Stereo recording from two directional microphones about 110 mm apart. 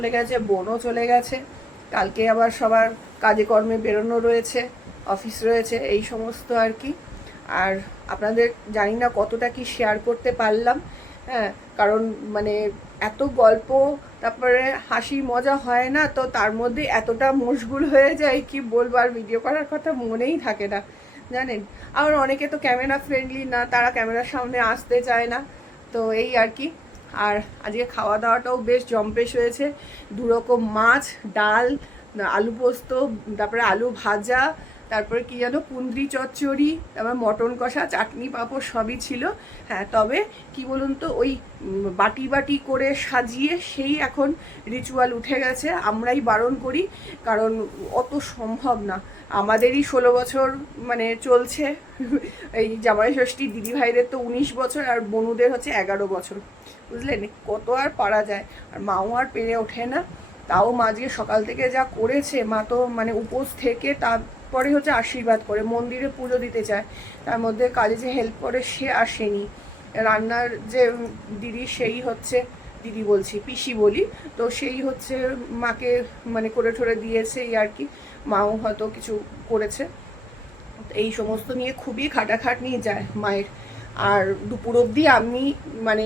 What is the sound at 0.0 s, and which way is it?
Speech, 20° left (ahead or behind).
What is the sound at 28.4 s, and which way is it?
A woman's voice, 25° left (ahead or behind).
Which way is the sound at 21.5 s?
20° left (ahead or behind).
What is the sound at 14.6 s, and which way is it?
Speech, 25° left (ahead or behind).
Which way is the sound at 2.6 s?
15° left (ahead or behind).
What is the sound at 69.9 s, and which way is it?
A woman's voice, 15° left (ahead or behind).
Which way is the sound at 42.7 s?
20° left (ahead or behind).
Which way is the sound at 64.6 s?
10° left (ahead or behind).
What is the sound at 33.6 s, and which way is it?
A woman's voice, 20° left (ahead or behind).